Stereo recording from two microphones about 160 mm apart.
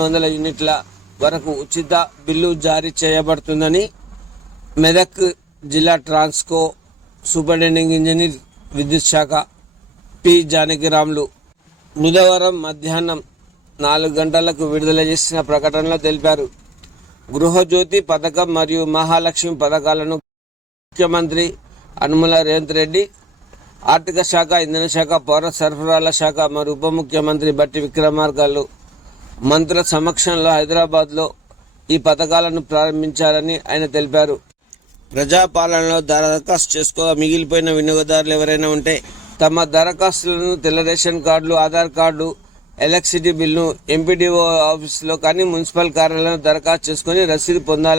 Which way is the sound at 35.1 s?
45° right (ahead or behind).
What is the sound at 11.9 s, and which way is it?
A man's voice, 40° right (ahead or behind).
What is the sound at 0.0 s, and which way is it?
A man's voice, 25° right (ahead or behind).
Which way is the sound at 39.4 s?
20° right (ahead or behind).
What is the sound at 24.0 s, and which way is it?
Speech, 20° right (ahead or behind).